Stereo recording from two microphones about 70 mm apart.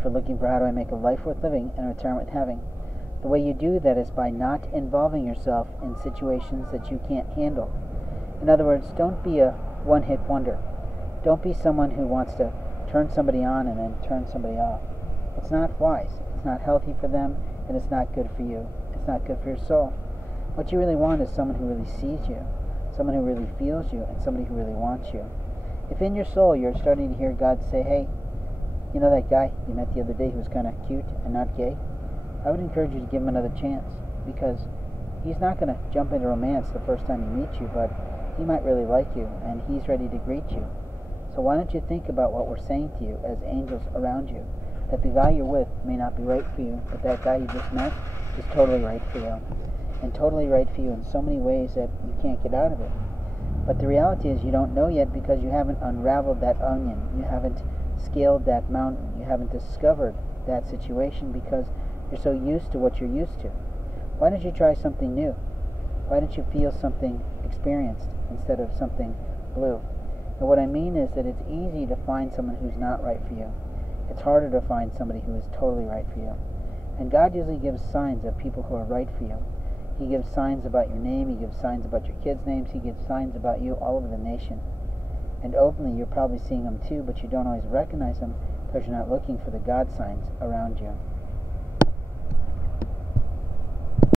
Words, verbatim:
for looking for how do I make a life worth living and a retirement worth having. The way you do that is by not involving yourself in situations that you can't handle. In other words, don't be a one-hit wonder. Don't be someone who wants to turn somebody on and then turn somebody off. It's not wise. It's not healthy for them, and it's not good for you. It's not good for your soul. What you really want is someone who really sees you, someone who really feels you, and somebody who really wants you. If in your soul you're starting to hear God say, hey, you know that guy you met the other day who was kind of cute and not gay? I would encourage you to give him another chance, because he's not going to jump into romance the first time he meets you, but he might really like you, and he's ready to greet you. So why don't you think about what we're saying to you as angels around you, that the guy you're with may not be right for you, but that guy you just met is totally right for you, and totally right for you in so many ways that you can't get out of it. But the reality is you don't know yet because you haven't unraveled that onion, you haven't scaled that mountain, you haven't discovered that situation because you're so used to what you're used to. Why don't you try something new? Why don't you feel something experienced instead of something blue? And what I mean is that it's easy to find someone who's not right for you. It's harder to find somebody who is totally right for you. And God usually gives signs of people who are right for you. He gives signs about your name, He gives signs about your kids' names, He gives signs about you all over the nation. And openly you're probably seeing them too, but you don't always recognize them because you're not looking for the God signs around you.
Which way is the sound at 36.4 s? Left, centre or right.
Centre.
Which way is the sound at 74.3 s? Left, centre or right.
Centre.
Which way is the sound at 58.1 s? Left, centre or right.
Centre.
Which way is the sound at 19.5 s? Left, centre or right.
Centre.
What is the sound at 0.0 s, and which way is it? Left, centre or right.
Speech, centre.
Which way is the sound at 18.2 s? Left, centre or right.
Centre.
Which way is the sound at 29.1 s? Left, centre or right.
Centre.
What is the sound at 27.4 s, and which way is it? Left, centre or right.
Speech, centre.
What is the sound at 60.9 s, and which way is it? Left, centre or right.
Speech, centre.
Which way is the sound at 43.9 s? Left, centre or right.
Centre.